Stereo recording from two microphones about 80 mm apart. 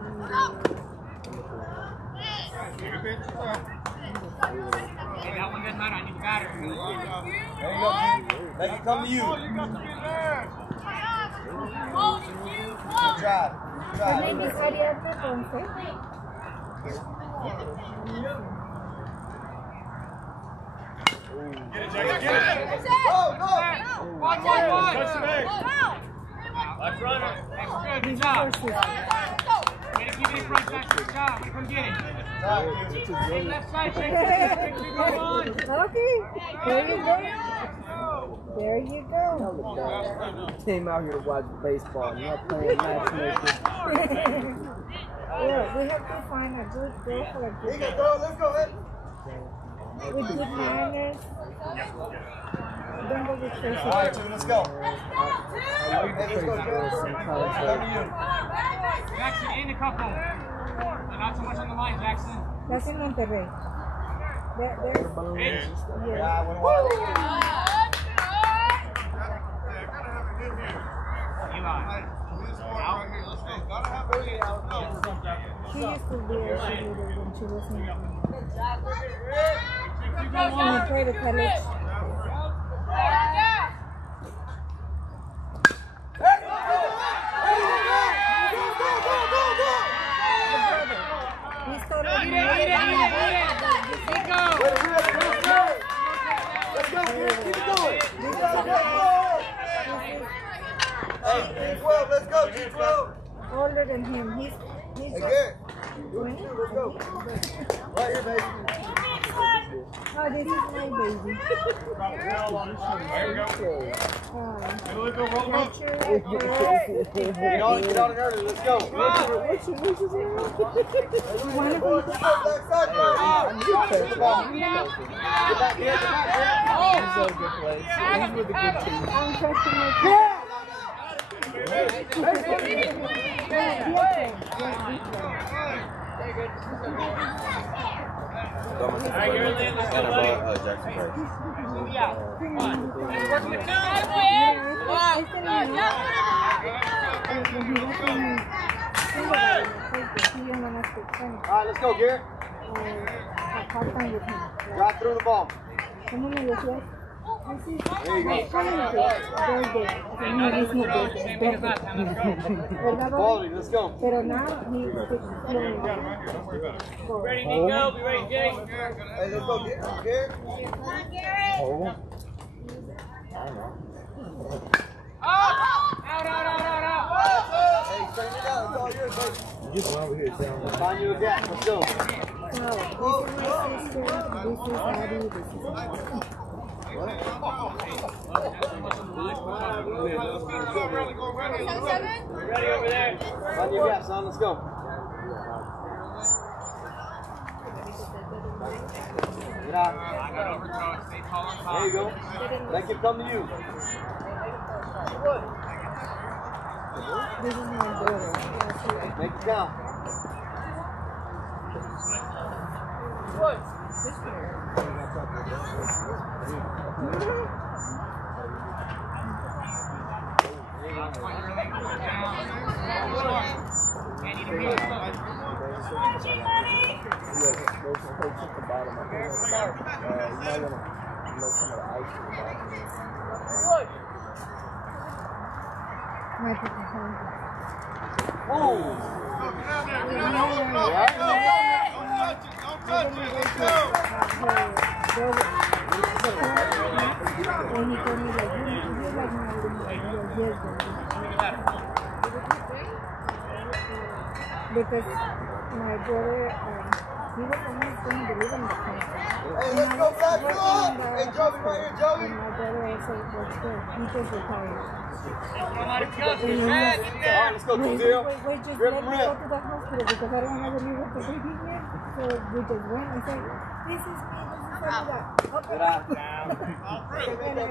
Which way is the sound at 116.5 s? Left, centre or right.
Centre.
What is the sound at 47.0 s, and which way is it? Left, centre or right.
Speech, centre.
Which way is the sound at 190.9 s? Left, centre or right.
Centre.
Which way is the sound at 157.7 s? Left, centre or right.
Centre.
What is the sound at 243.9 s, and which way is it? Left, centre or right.
Applause, centre.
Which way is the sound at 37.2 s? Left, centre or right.
Centre.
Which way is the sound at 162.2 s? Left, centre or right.
Centre.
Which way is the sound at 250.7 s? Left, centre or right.
Centre.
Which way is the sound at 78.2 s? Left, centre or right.
Centre.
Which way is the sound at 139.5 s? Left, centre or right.
Centre.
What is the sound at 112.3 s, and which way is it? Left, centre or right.
Speech, centre.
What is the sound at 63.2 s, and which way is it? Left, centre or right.
Speech, left.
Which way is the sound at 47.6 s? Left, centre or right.
Centre.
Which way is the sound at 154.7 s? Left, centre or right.
Centre.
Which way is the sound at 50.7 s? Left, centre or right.
Left.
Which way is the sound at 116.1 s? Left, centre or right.
Centre.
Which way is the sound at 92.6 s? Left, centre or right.
Centre.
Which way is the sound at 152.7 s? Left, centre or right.
Centre.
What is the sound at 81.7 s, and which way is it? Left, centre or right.
Vehicle, centre.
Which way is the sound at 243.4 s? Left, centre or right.
Centre.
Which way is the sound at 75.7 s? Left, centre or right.
Centre.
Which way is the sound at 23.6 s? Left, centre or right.
Centre.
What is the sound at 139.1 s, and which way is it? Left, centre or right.
A man's voice, left.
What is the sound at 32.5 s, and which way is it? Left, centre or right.
Speech, centre.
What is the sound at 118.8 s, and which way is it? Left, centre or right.
Speech, centre.